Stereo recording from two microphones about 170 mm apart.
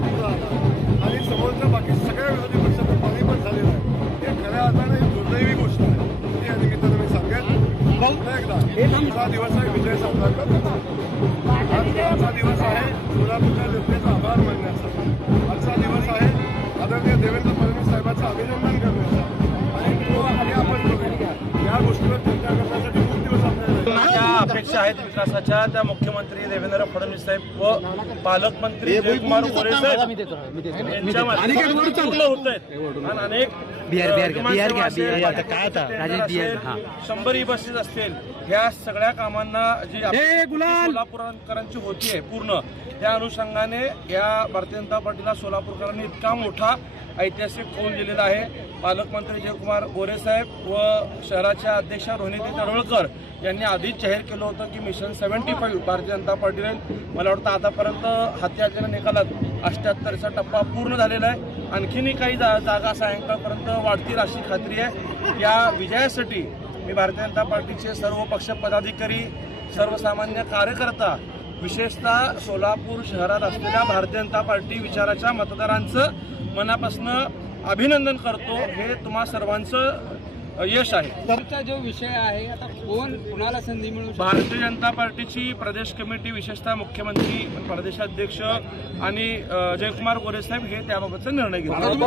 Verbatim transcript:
आणि समोरच्या बाकी सगळ्या विरोधी पक्षाचं पाणी पण झालेलं आहे. हे खऱ्या अर्थाने दुर्दैवी गोष्ट आहे. या निमित्तानं मी सांगेन पुन्हा एकदा आजचा दिवस आहे विजय सावरकर. आजचा दिवस आहे सोलापूरच्या जनतेचा आभार मानण्याचा. आजचा दिवस आहे आदरणीय देवेंद्र फडणवीस साहेबांचं अभिनंदन करण्याचा. आणि तो आणि आपण या गोष्टीवर चर्चा करण्यासाठी खूप दिवस आपल्याला ज्या अपेक्षा आहेत विकासाच्या त्या मुख्यमंत्री देवेंद्र फडणवीस साहेब व पालकमंत्री जयकुमार गोरे साहेब यांच्या माध्यमातून पूर्ण होत आहेत. अनेक शंभर ही बसेस असतील ह्या सगळ्या कामांना जी सोलापूरकरांची होतीये पूर्ण त्या अनुषंगाने या भारतीय जनता पार्टीला सोलापूरकरांनी इतका मोठा ऐतिहासिक कौल दिलेला आहे. पालकमंत्री जयकुमार गोरे साहेब व शहराच्या अध्यक्षा रोहिणीताई तडवळकर यांनी आधीच जाहीर केलं होतं की mission seventy five Bharatiya Janata पार्टीने मला वाटतं आतापर्यंत हाती आलेल्या निकालात अठ्ठ्याहत्तरचा टप्पा पूर्ण झालेला आहे. आणखीनही काही जा जागा सायंकाळपर्यंत वाढतील अशी खात्री आहे. या विजयासाठी मी भारतीय जनता पार्टीचे सर्व पक्ष पदाधिकारी सर्वसामान्य कार्यकर्ता विशेषतः सोलापूर शहरात असलेल्या भारतीय जनता पार्टी विचाराच्या मतदारांचं मनापासून अभिनंदन करतो. हे तुम्हा सर्वांचं यश आहे. तुमचा जो विषय आहे आता कोण कुणाला संधी मिळू भारतीय जनता पार्टीची प्रदेश कमिटी विशेषतः मुख्यमंत्री प्रदेशाध्यक्ष आणि जयकुमार गोरे साहेब हे त्याबाबतचा निर्णय घेतात.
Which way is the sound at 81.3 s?
50° left (ahead or behind).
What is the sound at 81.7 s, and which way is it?
Speech, 35° left (ahead or behind).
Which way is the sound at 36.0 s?
15° left (ahead or behind).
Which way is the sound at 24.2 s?
10° left (ahead or behind).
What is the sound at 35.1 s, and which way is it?
A man's voice, 70° left (ahead or behind).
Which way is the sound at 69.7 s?
15° left (ahead or behind).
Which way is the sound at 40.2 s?
45° right (ahead or behind).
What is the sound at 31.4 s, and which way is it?
A man's voice, 45° right (ahead or behind).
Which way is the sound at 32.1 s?
10° left (ahead or behind).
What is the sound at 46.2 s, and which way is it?
Speech, 10° left (ahead or behind).